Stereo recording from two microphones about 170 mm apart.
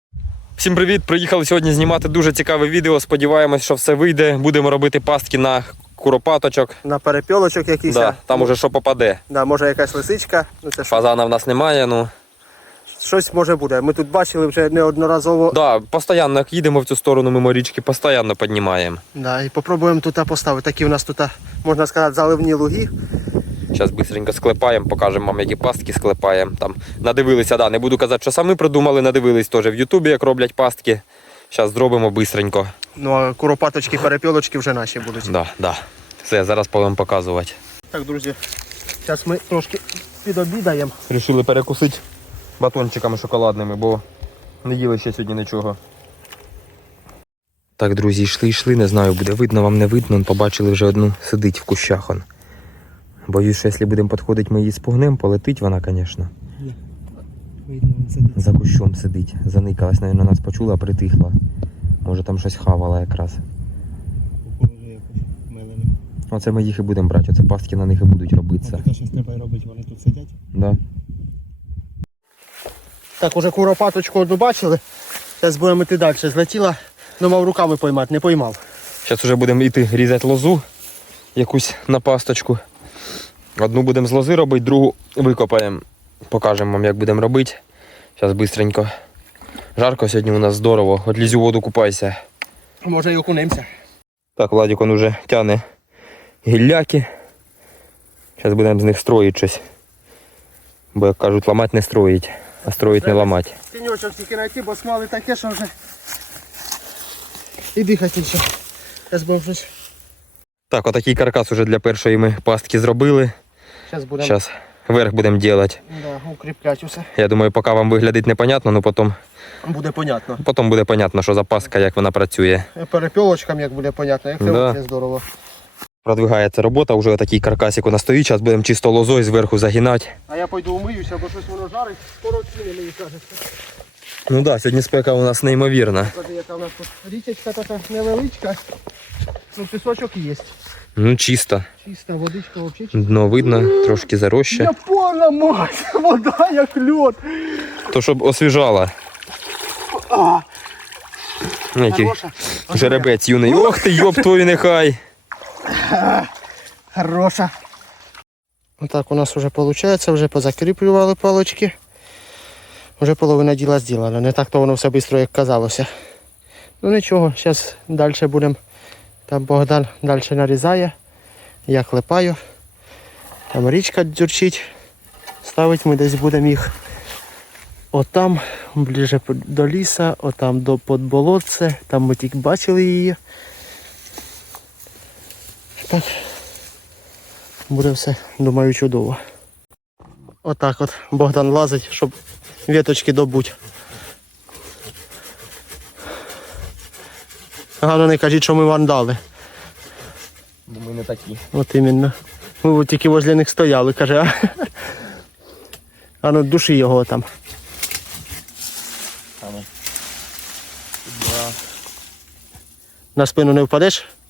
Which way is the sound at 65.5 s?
50° right (ahead or behind).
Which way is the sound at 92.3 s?
65° right (ahead or behind).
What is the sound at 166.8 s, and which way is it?
Speech, 10° left (ahead or behind).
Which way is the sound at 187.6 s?
20° left (ahead or behind).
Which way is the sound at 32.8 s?
15° right (ahead or behind).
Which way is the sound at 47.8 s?
Centre (ahead or behind).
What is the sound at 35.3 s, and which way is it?
Speech, centre (ahead or behind).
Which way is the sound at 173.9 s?
5° right (ahead or behind).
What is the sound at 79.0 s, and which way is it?
Speech, 5° left (ahead or behind).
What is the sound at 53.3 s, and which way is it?
Speech, 15° right (ahead or behind).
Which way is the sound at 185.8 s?
35° left (ahead or behind).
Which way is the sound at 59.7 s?
15° right (ahead or behind).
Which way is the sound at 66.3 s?
15° right (ahead or behind).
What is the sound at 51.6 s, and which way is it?
Speech, 15° right (ahead or behind).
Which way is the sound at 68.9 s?
40° right (ahead or behind).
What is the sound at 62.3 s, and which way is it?
Speech, 15° right (ahead or behind).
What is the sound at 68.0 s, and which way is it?
Speech, centre (ahead or behind).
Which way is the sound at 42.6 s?
15° right (ahead or behind).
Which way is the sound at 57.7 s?
35° right (ahead or behind).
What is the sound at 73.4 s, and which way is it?
Speech, 20° right (ahead or behind).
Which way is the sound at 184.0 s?
80° right.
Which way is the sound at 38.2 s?
75° right (ahead or behind).